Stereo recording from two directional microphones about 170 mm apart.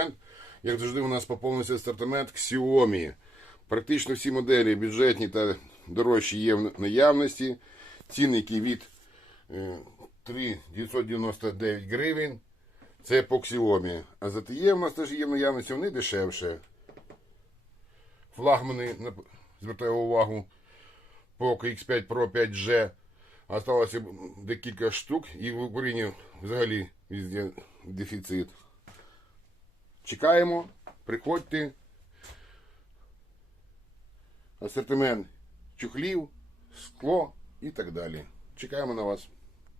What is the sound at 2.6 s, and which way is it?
Speech, 5° right (ahead or behind).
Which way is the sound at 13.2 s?
15° left (ahead or behind).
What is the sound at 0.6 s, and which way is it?
Speech, 20° right (ahead or behind).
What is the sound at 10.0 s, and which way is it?
Speech, 15° left (ahead or behind).